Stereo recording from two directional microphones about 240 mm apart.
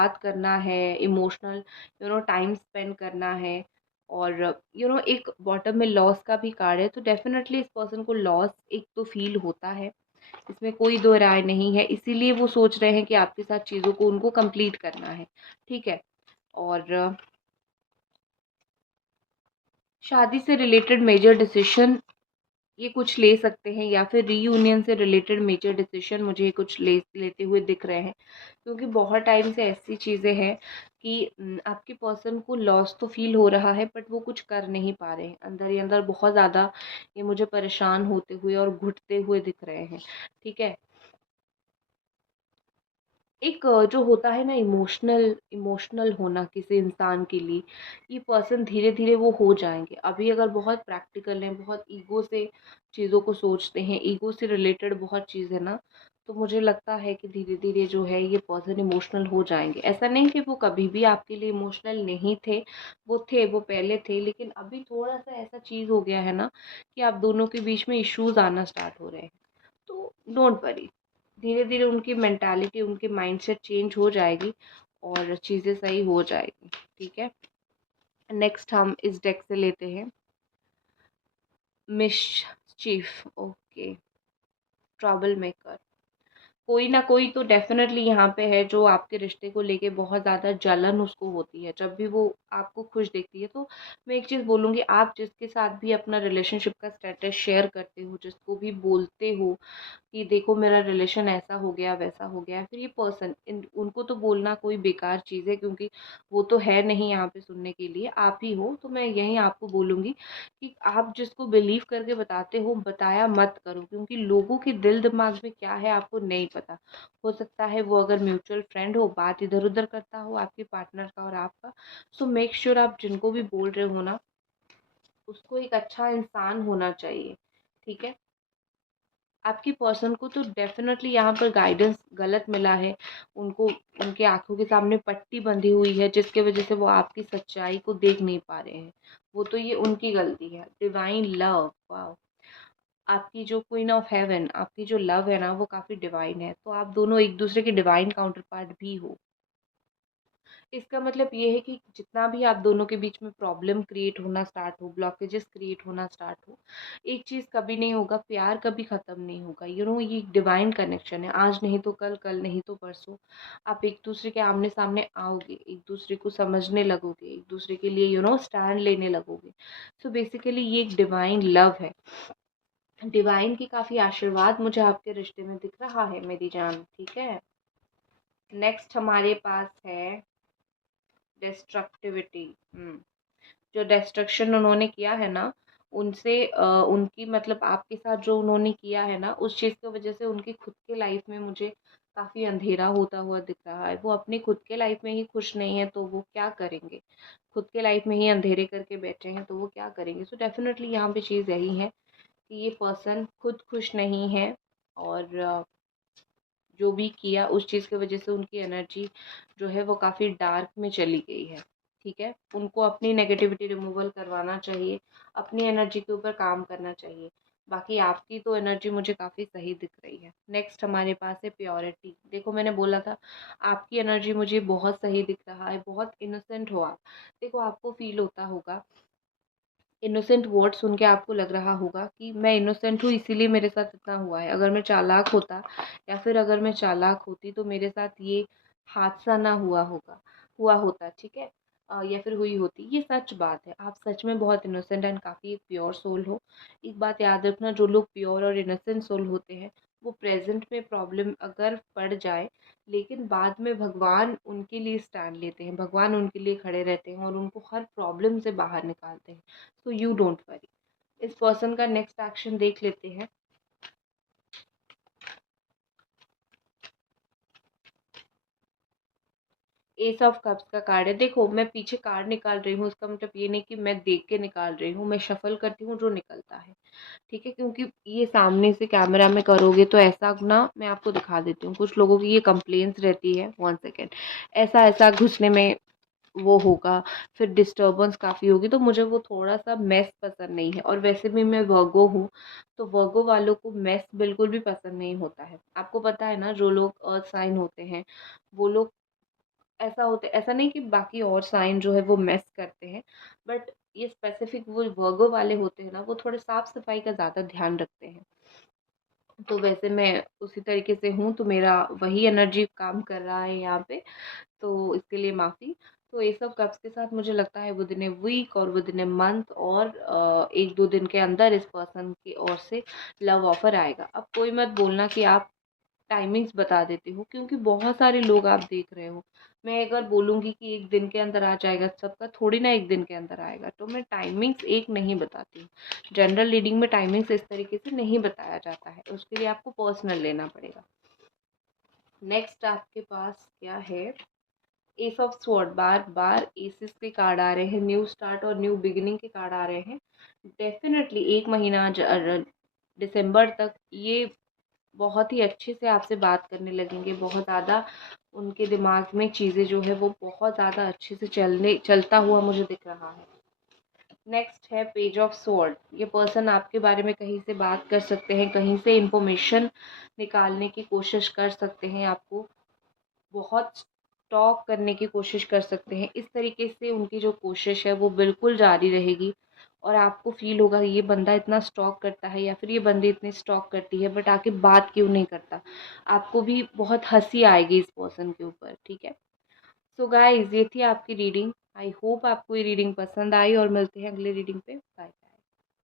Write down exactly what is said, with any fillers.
बात करना है, emotional you know time spend करना है, और यू नो एक बॉटम में लॉस का भी कार्ड है, तो डेफिनेटली इस पर्सन को लॉस एक तो फील होता है, इसमें कोई दो राय नहीं है। इसीलिए वो सोच रहे हैं कि आपके साथ चीज़ों को उनको कंप्लीट करना है, ठीक है। और शादी से रिलेटेड मेजर डिसीजन ये कुछ ले सकते हैं, या फिर रीयूनियन से रिलेटेड मेजर डिसीजन मुझे कुछ ले लेते हुए दिख रहे हैं, क्योंकि बहुत टाइम से ऐसी चीज़ें हैं कि आपके पर्सन को लॉस तो फील हो रहा है बट वो कुछ कर नहीं पा रहे हैं, अंदर ही अंदर बहुत ज़्यादा ये मुझे परेशान होते हुए और घुटते हुए दिख रहे हैं, ठीक है। एक जो होता है ना इमोशनल इमोशनल होना किसी इंसान के लिए, ये पर्सन धीरे धीरे वो हो जाएंगे। अभी अगर बहुत प्रैक्टिकल हैं, बहुत ईगो से चीज़ों को सोचते हैं, ईगो से रिलेटेड बहुत चीज़ है ना, तो मुझे लगता है कि धीरे धीरे जो है ये पर्सन इमोशनल हो जाएंगे। ऐसा नहीं कि वो कभी भी आपके लिए इमोशनल नहीं थे, वो थे, वो पहले थे, लेकिन अभी थोड़ा सा ऐसा चीज़ हो गया है ना कि आप दोनों के बीच में इश्यूज़ आना स्टार्ट हो रहे हैं। तो डोंट वरी, धीरे धीरे उनकी मेंटालिटी, उनके माइंडसेट चेंज हो जाएगी और चीज़ें सही हो जाएगी, ठीक है। नेक्स्ट हम इस डेक से लेते हैं मिसचीफ, ओके, ट्रबल मेकर। कोई ना कोई तो डेफिनेटली यहाँ पे है जो आपके रिश्ते को लेके बहुत ज़्यादा जलन उसको होती है। जब भी वो आपको खुश देखती है, तो मैं एक चीज़ बोलूँगी, आप जिसके साथ भी अपना रिलेशनशिप का स्टेटस शेयर करते हो, जिसको भी बोलते हो कि देखो मेरा रिलेशन ऐसा हो गया वैसा हो गया, फिर ये पर्सन, उनको तो बोलना कोई बेकार चीज़ है, क्योंकि वो तो है नहीं यहाँ पे सुनने के लिए, आप ही हो। तो मैं यही आपको बोलूँगी कि आप जिसको बिलीव करके बताते हो, बताया मत करो, क्योंकि लोगों के दिल दिमाग में क्या है आपको नहीं पता। हो सकता है वो अगर म्यूचुअल फ्रेंड हो, बात इधर उधर करता हो आपके पार्टनर का और आपका। सो मेक श्योर आप जिनको भी बोल रहे हो ना, उसको एक अच्छा इंसान होना चाहिए, ठीक है। आपकी पर्सन को तो डेफिनेटली यहाँ पर गाइडेंस गलत मिला है, उनको उनके आंखों के सामने पट्टी बंधी हुई है, जिसके वजह से वो आपकी सच्चाई को देख नहीं पा रहे हैं। वो तो ये उनकी गलती है। डिवाइन लव, वाओ, आपकी जो क्वीन ऑफ हेवन, आपकी जो लव है ना, वो काफ़ी डिवाइन है। तो आप दोनों एक दूसरे के डिवाइन काउंटर पार्ट भी हो। इसका मतलब ये है कि जितना भी आप दोनों के बीच में प्रॉब्लम क्रिएट होना स्टार्ट हो, ब्लॉकेजेस क्रिएट होना स्टार्ट हो, एक चीज़ कभी नहीं होगा, प्यार कभी ख़त्म नहीं होगा। यू नो ये डिवाइन कनेक्शन है, आज नहीं तो कल, कल नहीं तो परसों आप एक दूसरे के आमने सामने आओगे, एक दूसरे को समझने लगोगे, एक दूसरे के लिए यू नो स्टैंड लेने लगोगे। सो बेसिकली ये एक डिवाइन लव है। डिवाइन की काफ़ी आशीर्वाद मुझे आपके रिश्ते में दिख रहा है मेरी जान, ठीक है। नेक्स्ट हमारे पास है डिस्ट्रक्टिविटी। जो डिस्ट्रक्शन उन्होंने किया है ना, उनसे आ, उनकी मतलब आपके साथ जो उन्होंने किया है ना, उस चीज़ की वजह से उनकी खुद के लाइफ में मुझे काफ़ी अंधेरा होता हुआ दिख रहा है। वो अपनी खुद के लाइफ में ही खुश नहीं है, तो वो क्या करेंगे? खुद के लाइफ में ही अंधेरे करके बैठे हैं, तो वो क्या करेंगे? सो डेफिनेटली यहाँ पे चीज़ यही है कि ये पर्सन खुद खुश नहीं है और जो भी किया उस चीज़ की वजह से उनकी एनर्जी जो है वो काफ़ी डार्क में चली गई है, ठीक है। उनको अपनी नेगेटिविटी रिमूवल करवाना चाहिए, अपनी एनर्जी के ऊपर काम करना चाहिए। बाकी आपकी तो एनर्जी मुझे काफ़ी सही दिख रही है। नेक्स्ट हमारे पास है प्योरिटी। देखो मैंने बोला था आपकी एनर्जी मुझे बहुत सही दिख रहा है, बहुत इनोसेंट हो आप। देखो आपको फील होता होगा, इनोसेंट वर्ड सुन के आपको लग रहा होगा कि मैं इनोसेंट हूँ इसीलिए मेरे साथ इतना हुआ है। अगर मैं चालाक होता या फिर अगर मैं चालाक होती तो मेरे साथ ये हादसा ना हुआ होगा हुआ होता ठीक है, या फिर हुई होती। ये सच बात है, आप सच में बहुत इनोसेंट एंड काफ़ी एक प्योर सोल हो। एक बात याद रखना, जो लोग प्योर और इनोसेंट सोल होते हैं वो प्रेजेंट में प्रॉब्लम अगर पड़ जाए लेकिन बाद में भगवान उनके लिए स्टैंड लेते हैं, भगवान उनके लिए खड़े रहते हैं और उनको हर प्रॉब्लम से बाहर निकालते हैं। So you don't worry. इस पर्सन का नेक्स्ट एक्शन देख लेते हैं। एस ऑफ कप्स का कार्ड है। देखो मैं पीछे कार्ड निकाल रही हूँ, उसका मतलब ये नहीं कि मैं देख के निकाल रही हूँ, मैं शफल करती हूँ जो निकलता है, ठीक है। क्योंकि ये सामने से कैमरा में करोगे तो ऐसा ना, मैं आपको दिखा देती हूँ। कुछ लोगों की ये कंप्लेंट्स रहती है, वन सेकेंड, ऐसा ऐसा घुसने में वो होगा, फिर डिस्टर्बेंस काफ़ी होगी, तो मुझे वो थोड़ा सा मेस पसंद नहीं है। और वैसे भी मैं वर्गो हूँ तो वर्गो वालों को मेस बिल्कुल भी पसंद नहीं होता है। आपको पता है ना, जो लोग अर्थ साइन होते हैं वो लोग ऐसा होते, ऐसा नहीं कि बाकी और साइन जो है वो मेस करते हैं, बट ये स्पेसिफिक वो वर्गो वाले होते हैं ना, वो थोड़े साफ़ सफाई का ज़्यादा ध्यान रखते हैं। तो वैसे मैं उसी तरीके से हूँ, तो मेरा वही एनर्जी काम कर रहा है यहाँ पे, तो इसके लिए माफ़ी। तो ये सब कप्स के साथ मुझे लगता है विद इन ए वीक और विद इन ए मंथ और एक दो दिन के अंदर इस पर्सन की ओर से लव ऑफर आएगा। अब कोई मत बोलना कि आप टाइमिंग्स बता देते हो, क्योंकि बहुत सारे लोग आप देख रहे हो। मैं अगर बोलूँगी कि एक दिन के अंदर आ जाएगा सबका, थोड़ी ना एक दिन के अंदर आएगा। तो मैं टाइमिंग्स एक नहीं बताती हूँ। जनरल रीडिंग में टाइमिंग्स इस तरीके से नहीं बताया जाता है, उसके लिए आपको पर्सनल लेना पड़ेगा। नेक्स्ट आपके पास क्या है, S of sword. Bar bar assess के कार्ड आ रहे हैं, न्यू स्टार्ट और न्यू बिगिनिंग के कार्ड आ रहे हैं। डेफिनेटली एक महीना दिसंबर तक ये बहुत ही अच्छे से आपसे बात करने लगेंगे, बहुत ज़्यादा उनके दिमाग में चीज़ें जो है वो बहुत ज़्यादा अच्छे से चलने चलता हुआ मुझे दिख रहा है। नेक्स्ट है पेज ऑफ स्वॉर्ड। ये पर्सन आपके बारे में कहीं से बात कर सकते हैं, कहीं से इंफॉर्मेशन निकालने की कोशिश कर सकते हैं, आपको बहुत स्टॉक करने की कोशिश कर सकते हैं। इस तरीके से उनकी जो कोशिश है वो बिल्कुल जारी रहेगी और आपको फील होगा ये बंदा इतना स्टॉक करता है या फिर ये बंदी इतनी स्टॉक करती है, बट आके बात क्यों नहीं करता। आपको भी बहुत हंसी आएगी इस पर्सन के ऊपर, ठीक है। सो गाइस, ये थी आपकी रीडिंग। आई होप आपको ये रीडिंग पसंद आई और मिलते हैं अगले रीडिंग पे। बाय।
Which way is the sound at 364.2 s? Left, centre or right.
Left.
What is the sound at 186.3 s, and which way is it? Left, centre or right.
Speech, left.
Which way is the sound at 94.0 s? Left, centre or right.
Left.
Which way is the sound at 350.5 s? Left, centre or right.
Left.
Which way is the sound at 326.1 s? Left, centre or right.
Left.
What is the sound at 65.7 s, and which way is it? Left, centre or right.
Speech, left.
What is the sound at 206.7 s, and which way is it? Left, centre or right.
Speech, left.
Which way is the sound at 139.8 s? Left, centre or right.
Left.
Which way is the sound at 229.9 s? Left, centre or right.
Left.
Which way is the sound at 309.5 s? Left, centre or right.
Left.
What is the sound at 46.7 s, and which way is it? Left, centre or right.
Speech, left.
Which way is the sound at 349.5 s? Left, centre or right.
Left.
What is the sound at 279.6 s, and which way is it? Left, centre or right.
Speech, left.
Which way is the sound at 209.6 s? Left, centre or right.
Left.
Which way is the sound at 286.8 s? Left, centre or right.
Left.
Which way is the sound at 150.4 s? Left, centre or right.
Left.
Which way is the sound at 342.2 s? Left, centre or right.
Left.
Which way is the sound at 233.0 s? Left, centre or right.
Left.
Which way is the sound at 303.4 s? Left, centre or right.
Left.